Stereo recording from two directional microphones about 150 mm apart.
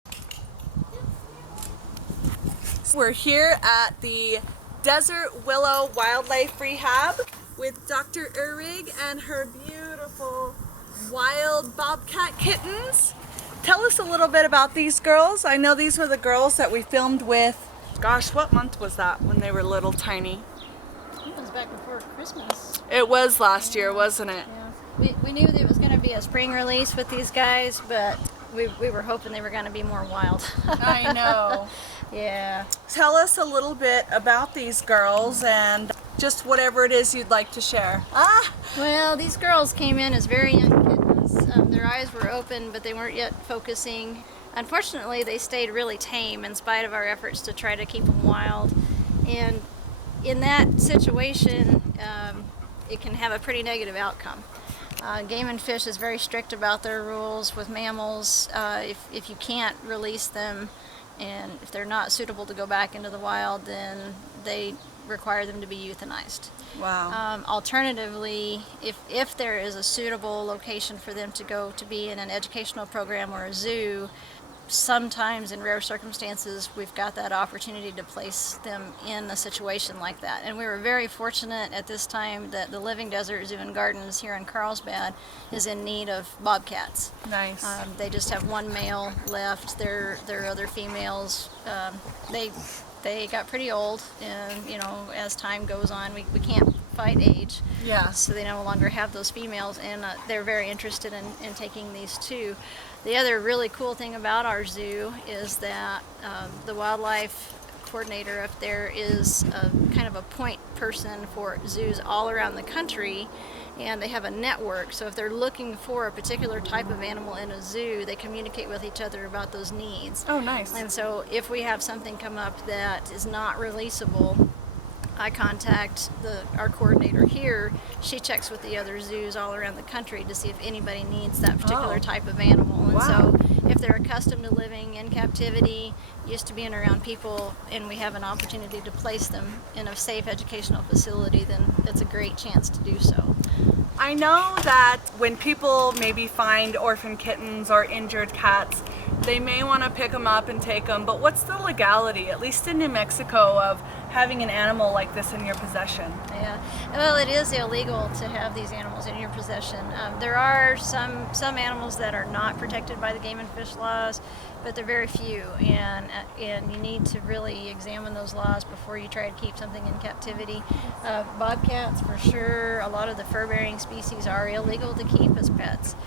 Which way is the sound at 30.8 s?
30° right (ahead or behind).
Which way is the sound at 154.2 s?
10° right (ahead or behind).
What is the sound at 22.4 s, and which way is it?
Speech, centre (ahead or behind).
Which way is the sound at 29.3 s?
Centre (ahead or behind).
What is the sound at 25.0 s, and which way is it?
Speech, 25° left (ahead or behind).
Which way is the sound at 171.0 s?
Centre (ahead or behind).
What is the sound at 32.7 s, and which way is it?
A woman's voice, 20° right (ahead or behind).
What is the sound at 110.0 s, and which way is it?
Speech, centre (ahead or behind).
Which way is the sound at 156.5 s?
5° left (ahead or behind).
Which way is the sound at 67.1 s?
Centre (ahead or behind).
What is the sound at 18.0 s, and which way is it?
Speech, centre (ahead or behind).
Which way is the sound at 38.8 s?
15° left (ahead or behind).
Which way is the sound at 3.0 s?
30° right (ahead or behind).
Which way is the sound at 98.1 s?
Centre (ahead or behind).